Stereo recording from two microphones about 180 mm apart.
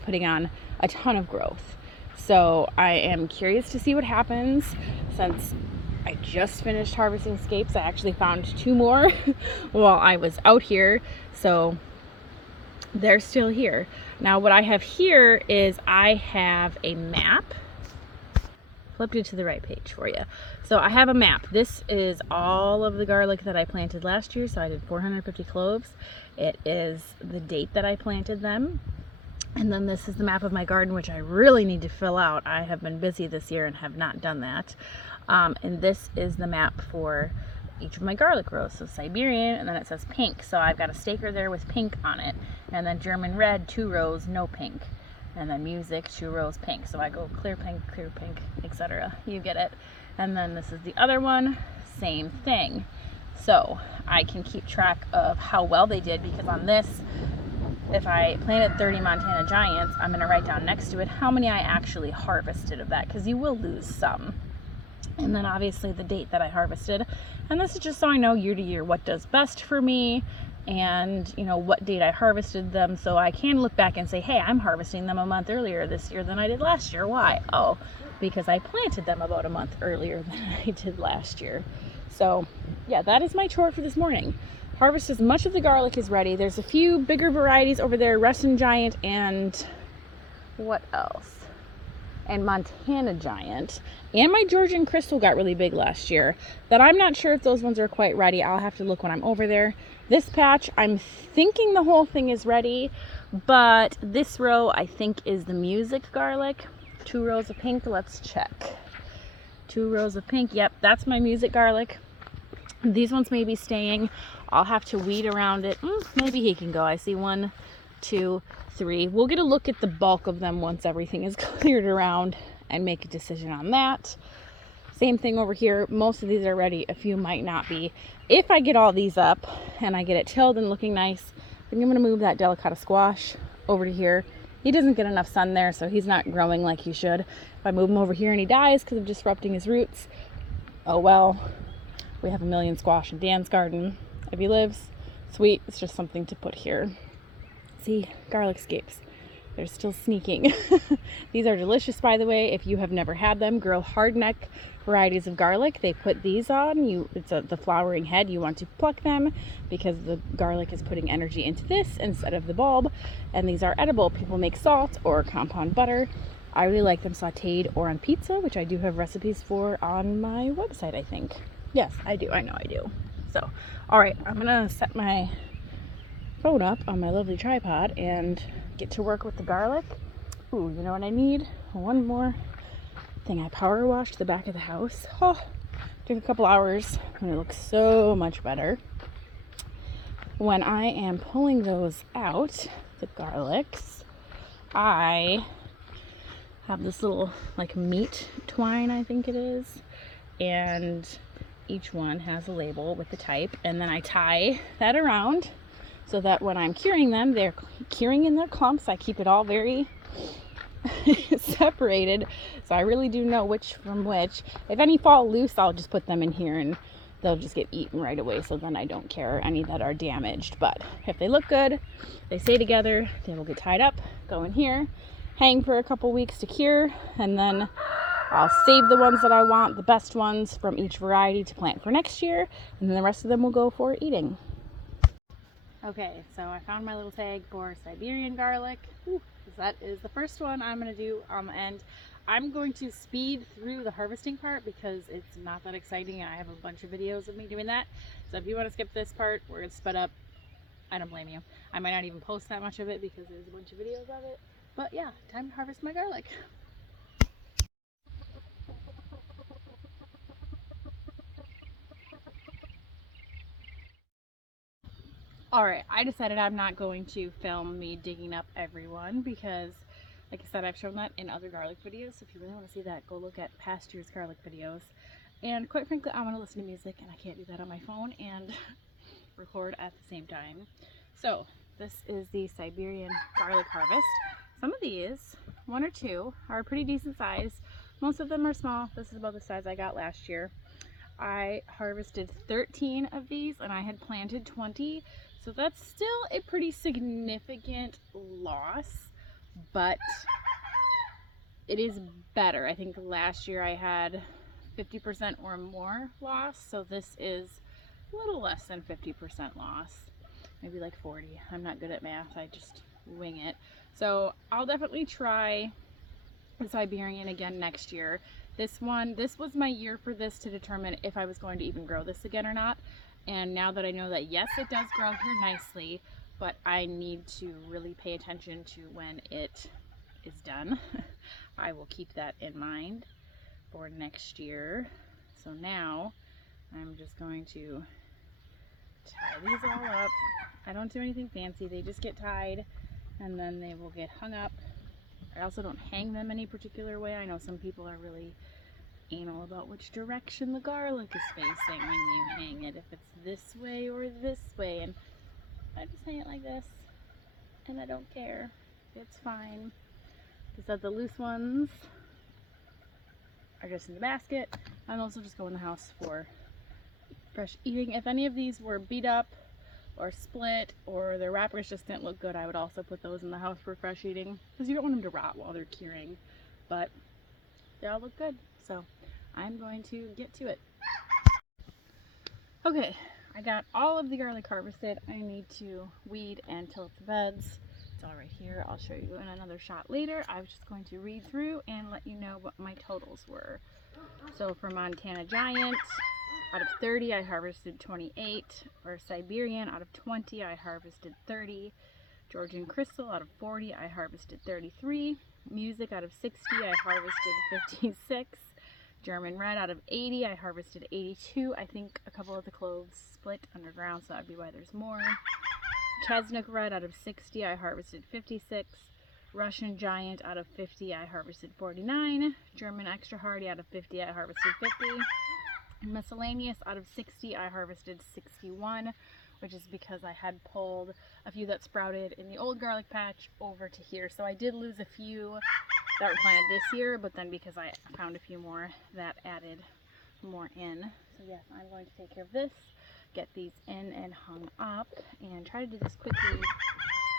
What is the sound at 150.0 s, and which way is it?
A woman's voice, 20° right (ahead or behind).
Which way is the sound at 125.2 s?
25° right (ahead or behind).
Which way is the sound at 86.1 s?
50° right (ahead or behind).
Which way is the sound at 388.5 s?
35° right (ahead or behind).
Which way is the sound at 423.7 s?
15° right (ahead or behind).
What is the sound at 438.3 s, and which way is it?
Speech, 25° right (ahead or behind).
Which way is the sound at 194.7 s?
20° right (ahead or behind).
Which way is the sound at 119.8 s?
15° right (ahead or behind).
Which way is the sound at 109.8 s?
20° right (ahead or behind).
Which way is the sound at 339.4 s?
50° right (ahead or behind).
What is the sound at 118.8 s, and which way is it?
Speech, 20° right (ahead or behind).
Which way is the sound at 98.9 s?
30° right (ahead or behind).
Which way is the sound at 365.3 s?
25° right (ahead or behind).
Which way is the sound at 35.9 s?
10° right (ahead or behind).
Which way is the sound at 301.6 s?
20° right (ahead or behind).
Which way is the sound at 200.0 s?
30° right (ahead or behind).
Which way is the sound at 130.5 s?
40° right (ahead or behind).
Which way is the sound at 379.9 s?
20° right (ahead or behind).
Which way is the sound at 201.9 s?
35° right (ahead or behind).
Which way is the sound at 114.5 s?
40° right (ahead or behind).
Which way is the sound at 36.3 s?
20° right (ahead or behind).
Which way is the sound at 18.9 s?
20° right (ahead or behind).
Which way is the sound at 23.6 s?
20° right (ahead or behind).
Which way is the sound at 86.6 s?
15° right (ahead or behind).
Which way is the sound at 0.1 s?
35° right (ahead or behind).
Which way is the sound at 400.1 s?
15° right (ahead or behind).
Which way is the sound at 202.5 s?
20° right (ahead or behind).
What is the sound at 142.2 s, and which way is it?
Speech, 30° right (ahead or behind).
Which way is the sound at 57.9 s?
15° right (ahead or behind).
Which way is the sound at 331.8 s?
20° right (ahead or behind).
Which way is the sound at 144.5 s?
20° right (ahead or behind).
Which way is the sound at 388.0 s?
55° right (ahead or behind).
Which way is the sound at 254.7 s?
25° right (ahead or behind).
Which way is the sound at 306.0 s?
25° right (ahead or behind).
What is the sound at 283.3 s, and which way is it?
Chicken, 40° right (ahead or behind).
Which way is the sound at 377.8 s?
20° right (ahead or behind).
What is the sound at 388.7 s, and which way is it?
Speech, 20° right (ahead or behind).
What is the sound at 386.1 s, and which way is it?
Speech, 15° right (ahead or behind).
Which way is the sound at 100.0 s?
20° right (ahead or behind).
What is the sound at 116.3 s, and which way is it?
Speech, 15° right (ahead or behind).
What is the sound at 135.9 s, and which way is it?
Speech, 25° right (ahead or behind).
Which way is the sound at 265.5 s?
20° right (ahead or behind).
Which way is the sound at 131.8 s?
15° right (ahead or behind).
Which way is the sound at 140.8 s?
25° right (ahead or behind).